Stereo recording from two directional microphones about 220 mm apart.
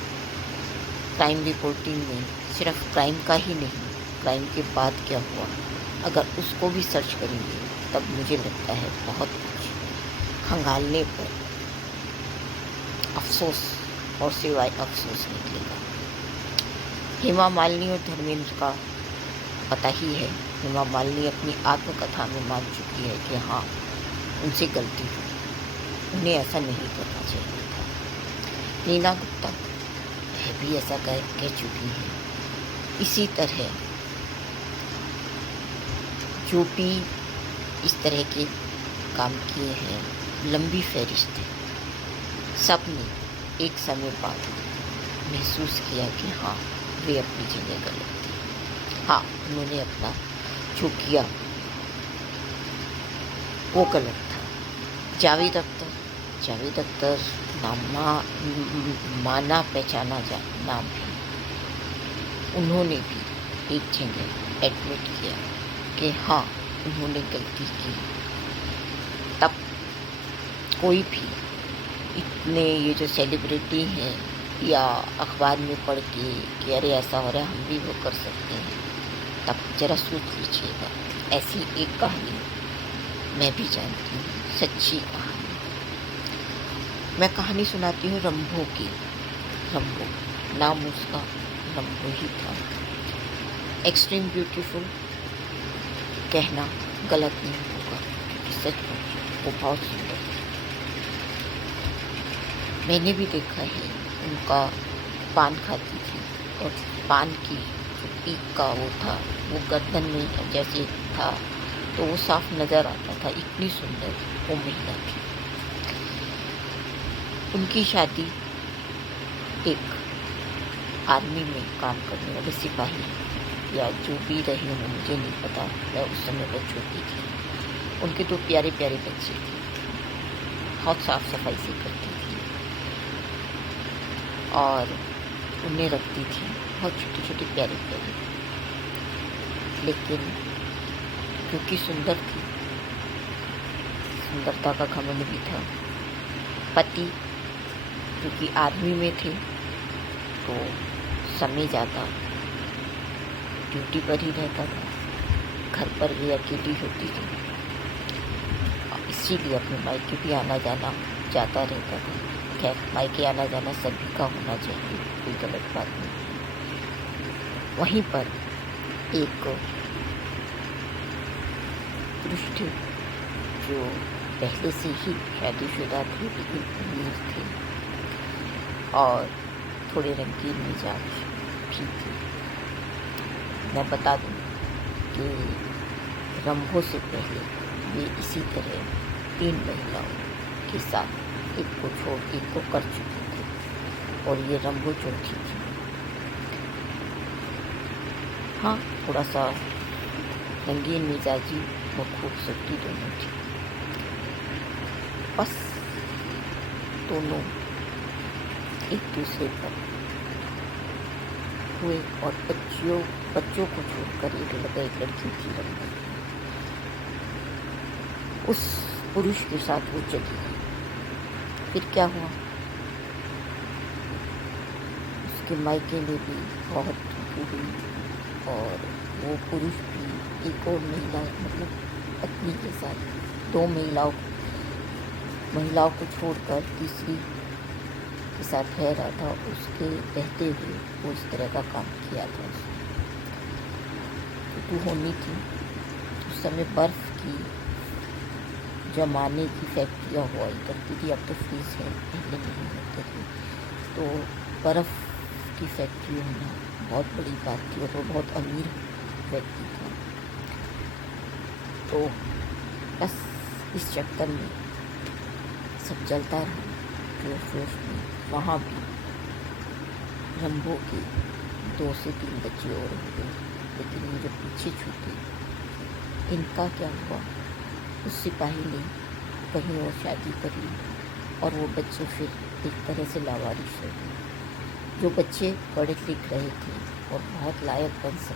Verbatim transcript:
Crime reporting में सिर्फ crime का ही नहीं, क्राइम के बाद क्या हुआ, अगर उसको भी सर्च करेंगे तब मुझे लगता है बहुत कुछ खंगालने पर अफसोस और सिवाय अफसोस निकलेगा। हेमा मालिनी और धर्मेंद्र का पता ही है, हेमा मालिनी अपनी आत्मकथा में मान चुकी है कि हाँ उनसे गलती हुई, उन्हें ऐसा नहीं करना चाहिए था। नीना गुप्ता वह भी ऐसा कह कह चुकी है। इसी तरह जो भी इस तरह के काम किए हैं, लंबी फहरिस्त है, सब ने एक समय बाद महसूस किया कि हाँ वे अपनी जगह गलत थी। हाँ उन्होंने अपना जो किया वो गलत था। जावेद अख्तर जावेद अख्तर नामा माना पहचाना जा नाम है, उन्होंने भी एक जगह एडमिट किया कि हाँ उन्होंने गलती की। तब कोई भी इतने ये जो सेलिब्रिटी हैं या अखबार में पढ़ के कि अरे ऐसा हो रहा है हम भी वो कर सकते हैं, तब ज़रा सोच लीजिएगा। ऐसी एक कहानी मैं भी जानती हूँ, सच्ची कहानी। मैं कहानी सुनाती हूँ रंभो की। रंभो नाम उसका रंभो ही था। एक्सट्रीम ब्यूटीफुल कहना गलत नहीं होगा क्योंकि सच में वो बहुत सुंदर थी। मैंने भी देखा है उनका पान खाती थी और पान की जो पीक का वो था वो गर्दन में जैसे था तो वो साफ नज़र आता था। इतनी सुंदर वो महिला थी। उनकी शादी एक आर्मी में काम करने वाले सिपाही या जो भी रहे हों मुझे नहीं पता, मैं उस समय बहुत छोटी थी। उनके दो प्यारे प्यारे बच्चे थे, बहुत साफ सफाई से करती थी और उन्हें रखती थी, बहुत छोटे छोटे प्यारे प्यारे। लेकिन क्योंकि सुंदर थी, सुंदरता का घमंड भी था। पति क्योंकि आर्मी में थे तो समय ज़्यादा ड्यूटी पर ही रहता था, घर पर भी अकेली होती थी, इसीलिए अपने मायके भी आना जाना जाता रहता था। खैर मायके आना जाना सभी का होना चाहिए, कोई गलत बात नहीं। वहीं पर एक पुरुष थे जो पहले से ही शादीशुदा थे लेकिन अमीर थे और थोड़े रंगीन मिजाज भी थे। मैं बता दूं कि रंभो से पहले वे इसी तरह तीन महिलाओं के साथ एक को छोड़ एक को कर चुके थे और ये रंभो चौथी थी। हाँ थोड़ा सा रंगीन मिजाजी वो खूबसूरती दोनों थी। बस दोनों एक दूसरे पर हुए और बच्चियों बच्चों को छोड़कर एक लड़का एक लड़की की रंग उस पुरुष के साथ वो चली गई। फिर क्या हुआ, उसके मायके में भी बहुत हुई और वो पुरुष भी एक और महिला मतलब पत्नी के साथ दो महिलाओं महिलाओं को छोड़कर तीसरी के साथ रह रहा था। उसके रहते हुए वो इस तरह का काम किया था। ऋतु होनी थी उस समय, बर्फ़ की जमाने की फैक्ट्रियाँ हुआ करती थी, अब तो फ्रीज है, पहले नहीं होते थे। तो बर्फ़ की फैक्ट्री होना बहुत बड़ी बात थी और वो बहुत अमीर व्यक्ति था। तो बस इस चक्कर में सब चलता रहा जोश जोश में। वहाँ भी रंभो के दो से तीन बच्चे और हुए, लेकिन ये जो पीछे छूटे इनका क्या हुआ, उस सिपाही ने कहीं और शादी कर ली और वो बच्चे फिर एक तरह से लावारिस हो गए। जो बच्चे पढ़े लिख रहे थे और बहुत लायक बन सकते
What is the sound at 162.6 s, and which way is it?
Speech, 15° left (ahead or behind).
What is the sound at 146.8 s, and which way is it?
Speech, 15° left (ahead or behind).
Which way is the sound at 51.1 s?
5° left (ahead or behind).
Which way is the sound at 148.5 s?
15° left (ahead or behind).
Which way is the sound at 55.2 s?
10° left (ahead or behind).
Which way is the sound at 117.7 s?
15° left (ahead or behind).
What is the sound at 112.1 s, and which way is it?
Speech, 15° left (ahead or behind).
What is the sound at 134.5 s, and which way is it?
Speech, centre (ahead or behind).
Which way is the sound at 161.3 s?
15° left (ahead or behind).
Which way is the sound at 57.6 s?
Centre (ahead or behind).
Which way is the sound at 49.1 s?
10° left (ahead or behind).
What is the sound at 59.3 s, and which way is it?
Speech, 10° left (ahead or behind).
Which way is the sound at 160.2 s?
Centre (ahead or behind).